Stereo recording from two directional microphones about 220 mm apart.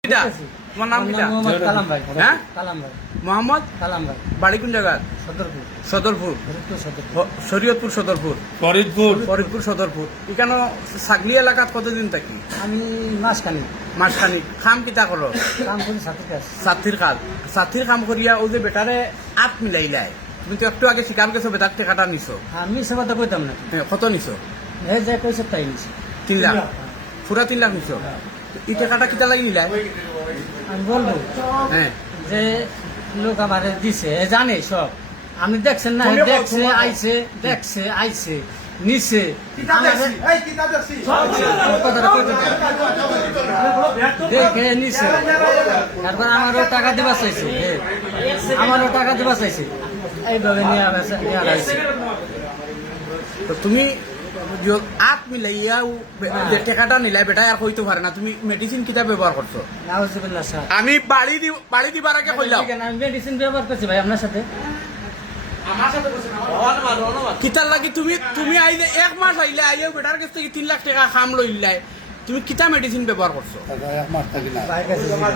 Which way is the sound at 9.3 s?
10° left (ahead or behind).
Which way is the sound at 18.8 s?
10° left (ahead or behind).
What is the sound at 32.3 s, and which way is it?
A woman's voice, 10° left (ahead or behind).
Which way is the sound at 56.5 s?
15° left (ahead or behind).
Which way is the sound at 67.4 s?
20° left (ahead or behind).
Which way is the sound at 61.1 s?
15° left (ahead or behind).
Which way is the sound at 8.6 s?
25° left (ahead or behind).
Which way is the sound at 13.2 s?
15° left (ahead or behind).